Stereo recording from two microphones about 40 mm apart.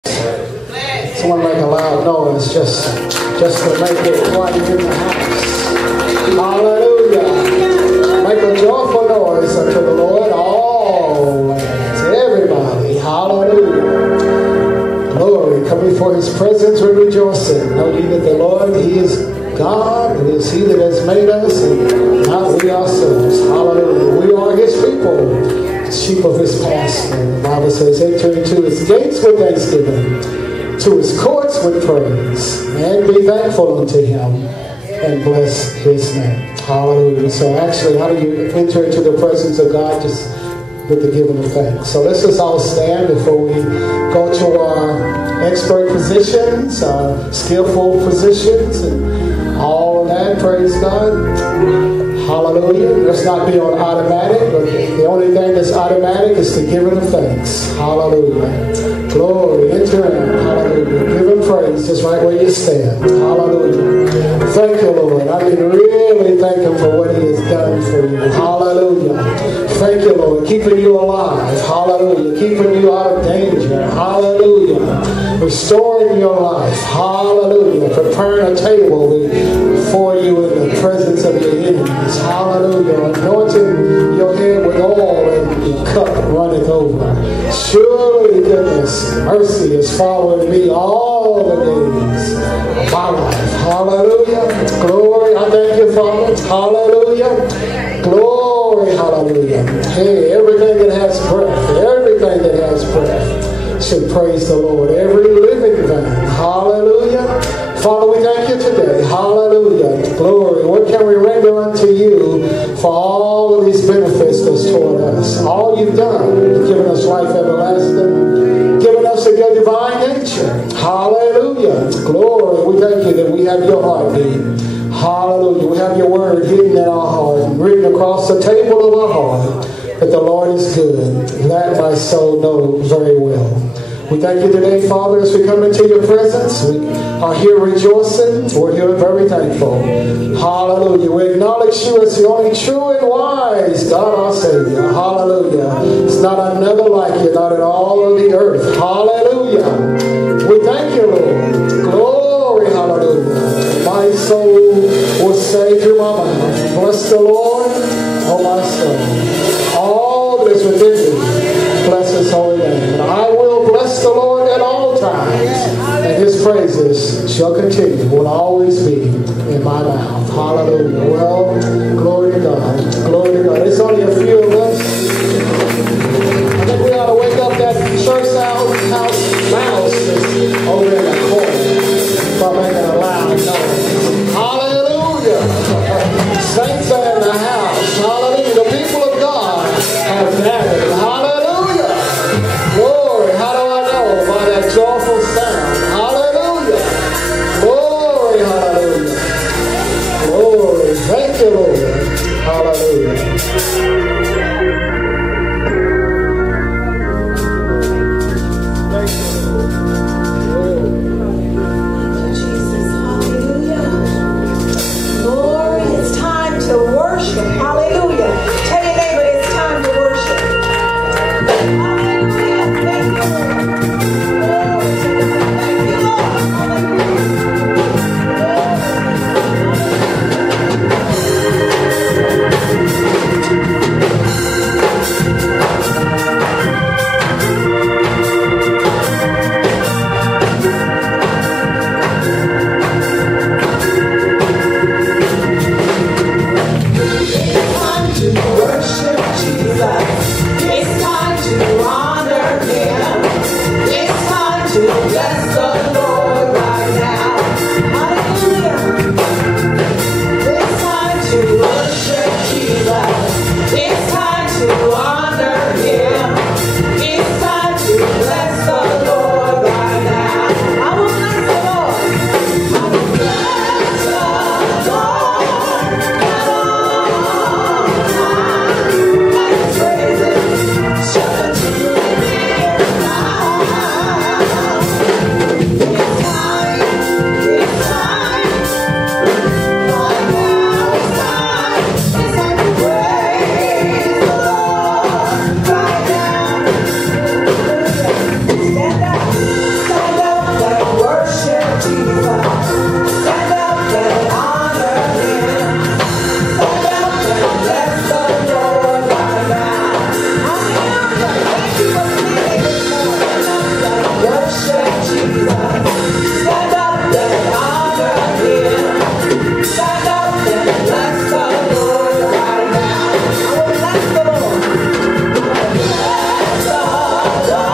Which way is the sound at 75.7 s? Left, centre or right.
Centre.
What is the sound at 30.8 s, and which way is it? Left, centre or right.
Speech, centre.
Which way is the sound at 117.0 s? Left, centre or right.
Centre.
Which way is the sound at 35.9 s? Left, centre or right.
Left.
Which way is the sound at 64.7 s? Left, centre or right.
Centre.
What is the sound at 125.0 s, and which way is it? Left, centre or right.
A man's voice, centre.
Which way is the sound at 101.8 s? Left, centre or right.
Centre.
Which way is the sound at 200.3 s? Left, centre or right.
Centre.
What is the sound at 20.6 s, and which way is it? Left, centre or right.
A man's voice, centre.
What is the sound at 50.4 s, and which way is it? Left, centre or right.
A man's voice, centre.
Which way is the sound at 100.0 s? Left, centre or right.
Centre.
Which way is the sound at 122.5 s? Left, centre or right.
Centre.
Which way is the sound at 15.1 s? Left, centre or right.
Centre.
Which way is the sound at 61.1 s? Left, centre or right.
Centre.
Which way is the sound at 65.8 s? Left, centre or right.
Centre.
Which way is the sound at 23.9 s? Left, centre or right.
Centre.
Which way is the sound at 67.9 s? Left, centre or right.
Centre.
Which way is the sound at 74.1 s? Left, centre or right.
Centre.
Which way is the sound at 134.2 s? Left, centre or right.
Centre.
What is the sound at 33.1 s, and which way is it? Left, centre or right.
Speech, centre.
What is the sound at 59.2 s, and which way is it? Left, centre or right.
A man's voice, centre.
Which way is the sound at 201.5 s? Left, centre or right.
Centre.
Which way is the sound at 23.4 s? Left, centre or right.
Centre.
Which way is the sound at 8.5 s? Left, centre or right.
Centre.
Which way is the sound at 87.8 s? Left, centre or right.
Centre.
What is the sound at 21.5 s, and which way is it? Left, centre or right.
Music, centre.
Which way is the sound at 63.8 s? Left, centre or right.
Centre.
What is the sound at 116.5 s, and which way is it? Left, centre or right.
Music, centre.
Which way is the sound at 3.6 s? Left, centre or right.
Centre.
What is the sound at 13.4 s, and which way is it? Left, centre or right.
Music, centre.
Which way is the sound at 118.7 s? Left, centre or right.
Centre.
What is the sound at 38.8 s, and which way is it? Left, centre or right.
Speech, centre.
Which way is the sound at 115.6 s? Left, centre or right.
Centre.